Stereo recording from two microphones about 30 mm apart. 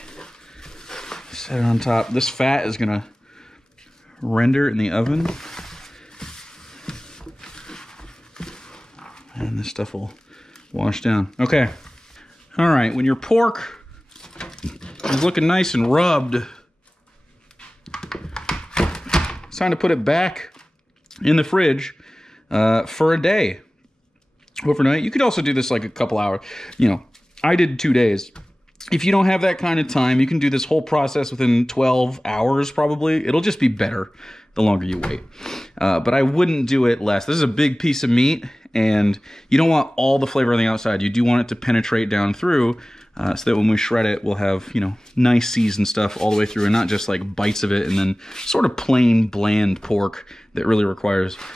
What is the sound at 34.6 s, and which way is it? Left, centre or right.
Speech, centre.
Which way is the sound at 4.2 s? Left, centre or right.
Centre.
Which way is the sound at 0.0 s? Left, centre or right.
Left.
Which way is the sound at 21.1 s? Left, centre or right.
Centre.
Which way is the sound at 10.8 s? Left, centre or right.
Centre.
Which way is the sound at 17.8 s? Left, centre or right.
Left.